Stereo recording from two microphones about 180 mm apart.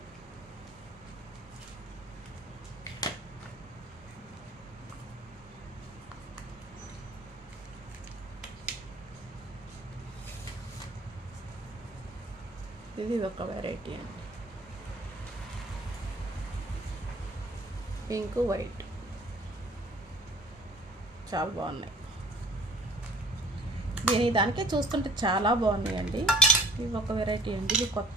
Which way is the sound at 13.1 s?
30° right (ahead or behind).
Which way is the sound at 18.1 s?
15° right (ahead or behind).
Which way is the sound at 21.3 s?
20° right (ahead or behind).